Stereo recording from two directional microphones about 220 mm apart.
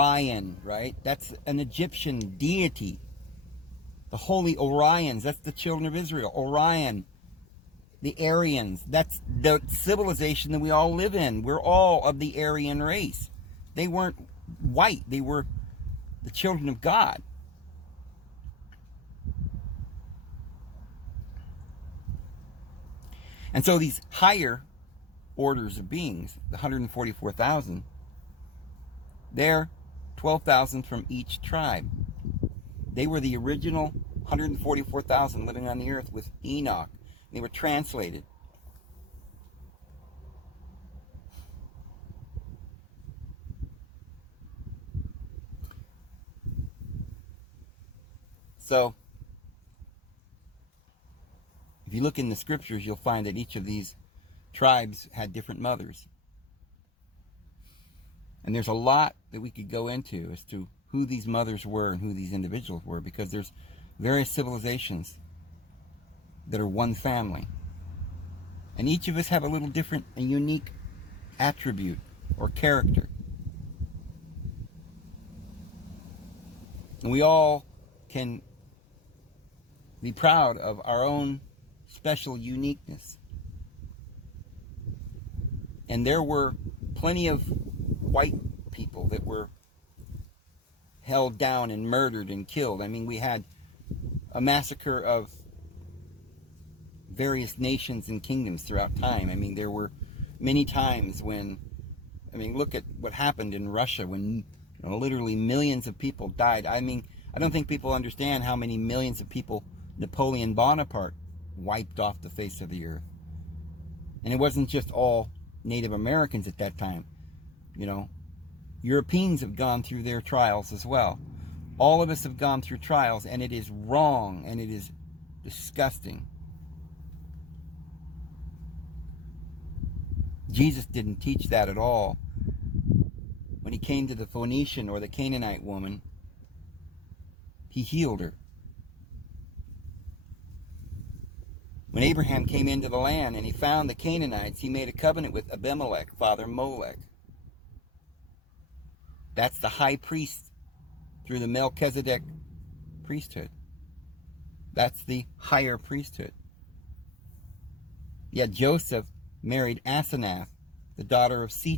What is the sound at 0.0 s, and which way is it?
Speech, 30° left (ahead or behind).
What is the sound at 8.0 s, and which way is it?
Speech, 25° left (ahead or behind).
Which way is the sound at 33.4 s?
20° left (ahead or behind).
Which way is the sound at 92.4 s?
25° left (ahead or behind).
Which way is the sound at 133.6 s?
30° left (ahead or behind).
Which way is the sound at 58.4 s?
25° left (ahead or behind).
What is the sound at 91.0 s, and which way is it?
Speech, 25° left (ahead or behind).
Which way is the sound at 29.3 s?
25° left (ahead or behind).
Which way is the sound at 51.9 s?
25° left (ahead or behind).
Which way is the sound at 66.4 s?
25° left (ahead or behind).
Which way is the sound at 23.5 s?
30° left (ahead or behind).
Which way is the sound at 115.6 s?
25° left (ahead or behind).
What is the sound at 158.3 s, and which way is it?
Speech, 25° left (ahead or behind).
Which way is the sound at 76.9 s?
25° left (ahead or behind).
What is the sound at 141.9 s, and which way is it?
Speech, 30° left (ahead or behind).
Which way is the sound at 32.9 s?
30° left (ahead or behind).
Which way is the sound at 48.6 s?
25° left (ahead or behind).